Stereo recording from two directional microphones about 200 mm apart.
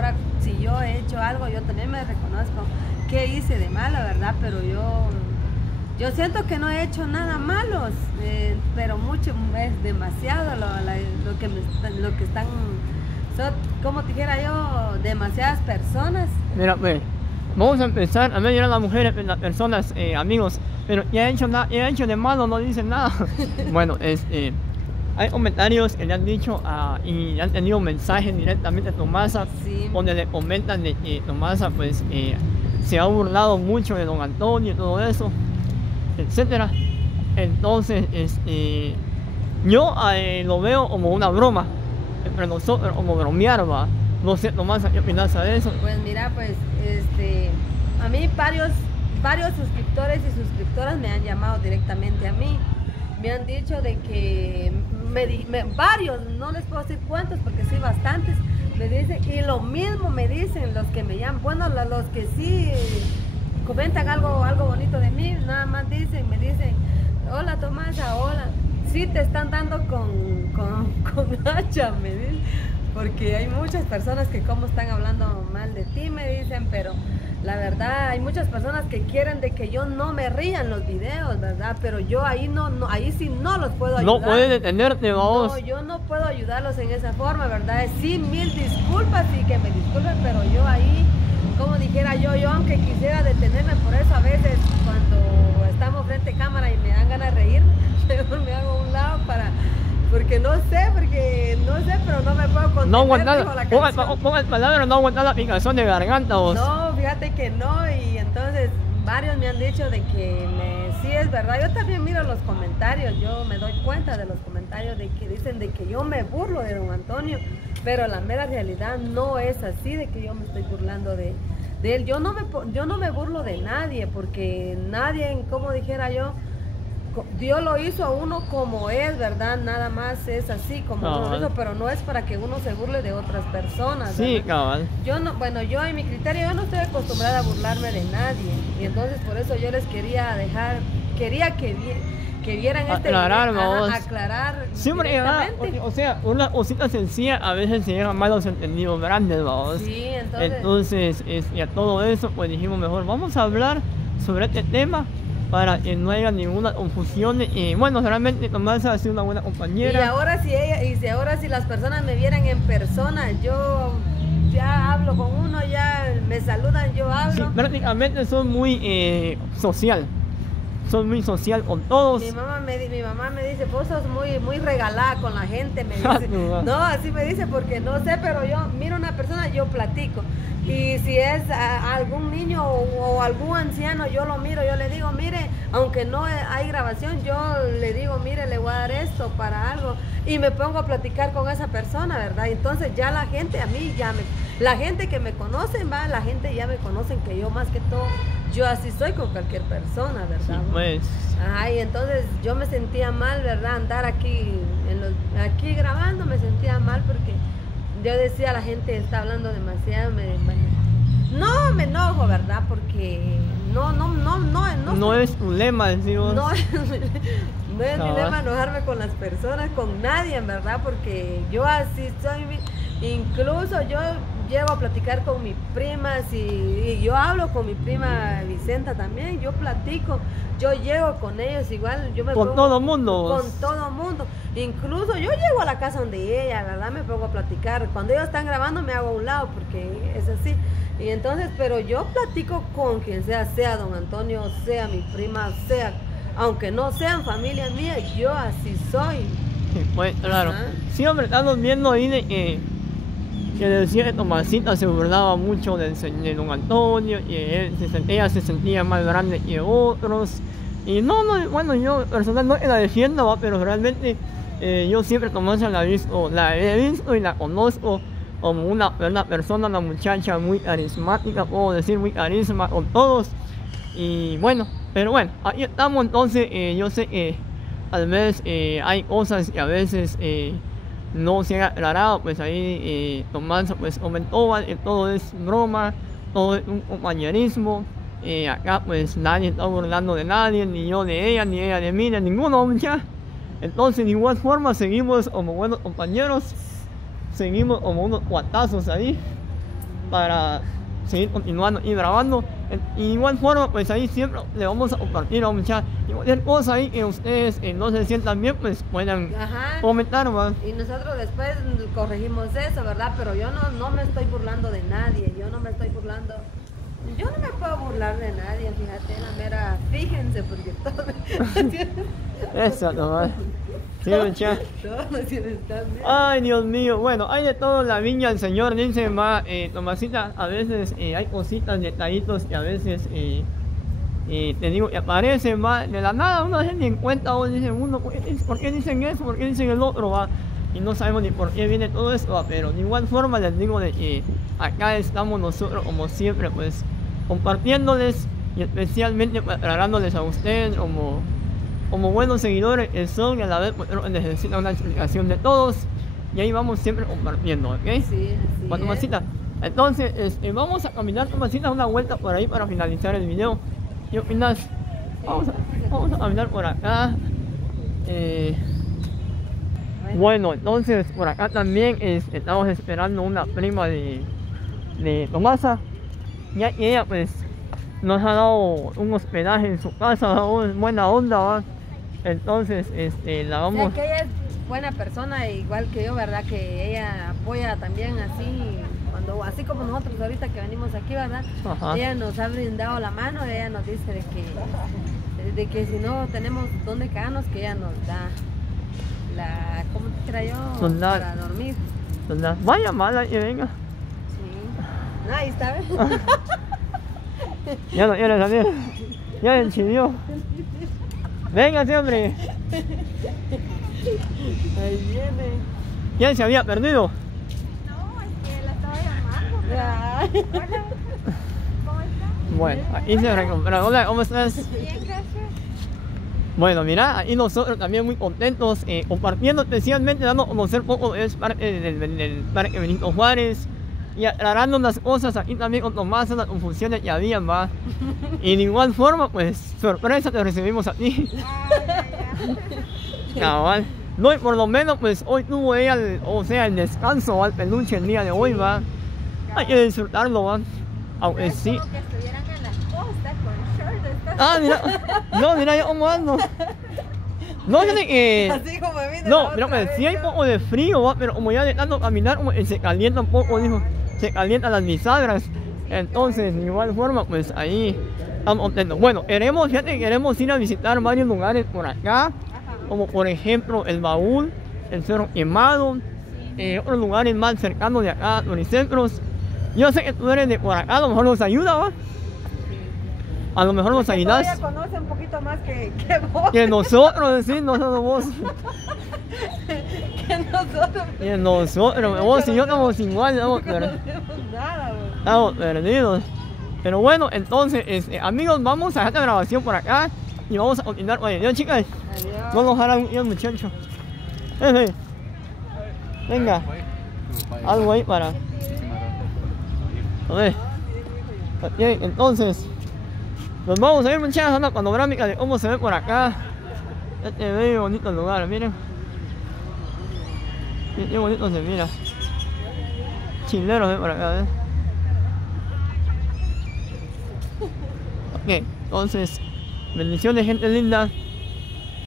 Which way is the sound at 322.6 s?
15° left (ahead or behind).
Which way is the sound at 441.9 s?
15° right (ahead or behind).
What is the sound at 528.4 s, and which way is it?
Speech, 20° left (ahead or behind).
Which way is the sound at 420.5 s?
10° left (ahead or behind).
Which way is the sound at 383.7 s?
20° right (ahead or behind).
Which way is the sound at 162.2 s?
Centre (ahead or behind).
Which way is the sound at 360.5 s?
30° left (ahead or behind).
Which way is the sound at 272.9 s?
5° left (ahead or behind).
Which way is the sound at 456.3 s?
15° right (ahead or behind).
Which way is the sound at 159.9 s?
Centre (ahead or behind).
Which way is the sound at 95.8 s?
5° left (ahead or behind).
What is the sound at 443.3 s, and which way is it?
Speech, 5° right (ahead or behind).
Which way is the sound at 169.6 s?
15° left (ahead or behind).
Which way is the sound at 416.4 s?
5° left (ahead or behind).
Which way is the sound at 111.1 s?
5° left (ahead or behind).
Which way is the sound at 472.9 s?
Centre (ahead or behind).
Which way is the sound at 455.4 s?
Centre (ahead or behind).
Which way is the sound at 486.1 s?
10° right (ahead or behind).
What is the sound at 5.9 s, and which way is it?
Speech, 5° left (ahead or behind).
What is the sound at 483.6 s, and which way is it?
Speech, 5° right (ahead or behind).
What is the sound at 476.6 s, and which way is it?
Speech, centre (ahead or behind).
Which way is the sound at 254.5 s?
15° left (ahead or behind).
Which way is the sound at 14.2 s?
5° left (ahead or behind).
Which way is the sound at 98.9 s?
Centre (ahead or behind).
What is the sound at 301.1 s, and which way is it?
Speech, 20° left (ahead or behind).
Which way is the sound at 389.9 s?
5° right (ahead or behind).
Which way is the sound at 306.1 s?
15° left (ahead or behind).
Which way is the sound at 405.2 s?
15° right (ahead or behind).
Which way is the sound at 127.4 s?
5° left (ahead or behind).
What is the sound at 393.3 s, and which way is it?
Music, 10° right (ahead or behind).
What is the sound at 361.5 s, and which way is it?
A man's voice, 10° left (ahead or behind).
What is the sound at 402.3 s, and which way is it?
Speech, 10° left (ahead or behind).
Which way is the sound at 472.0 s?
10° left (ahead or behind).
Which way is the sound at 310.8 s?
Centre (ahead or behind).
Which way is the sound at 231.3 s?
5° right (ahead or behind).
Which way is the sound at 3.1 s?
5° left (ahead or behind).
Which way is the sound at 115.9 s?
10° left (ahead or behind).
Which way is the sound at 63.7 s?
5° left (ahead or behind).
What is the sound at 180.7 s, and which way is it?
A woman's voice, 5° left (ahead or behind).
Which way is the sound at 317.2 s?
Centre (ahead or behind).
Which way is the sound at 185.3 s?
5° left (ahead or behind).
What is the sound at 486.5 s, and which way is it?
Speech, centre (ahead or behind).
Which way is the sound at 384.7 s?
5° right (ahead or behind).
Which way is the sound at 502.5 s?
20° left (ahead or behind).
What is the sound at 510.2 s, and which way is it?
Speech, 10° left (ahead or behind).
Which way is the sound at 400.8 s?
10° left (ahead or behind).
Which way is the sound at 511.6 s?
15° right (ahead or behind).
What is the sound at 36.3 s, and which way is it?
Speech, 5° right (ahead or behind).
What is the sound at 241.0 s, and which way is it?
A woman's voice, centre (ahead or behind).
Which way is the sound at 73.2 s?
10° left (ahead or behind).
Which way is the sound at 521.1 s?
25° left (ahead or behind).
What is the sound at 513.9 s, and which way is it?
Speech, 5° right (ahead or behind).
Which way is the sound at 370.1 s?
5° left (ahead or behind).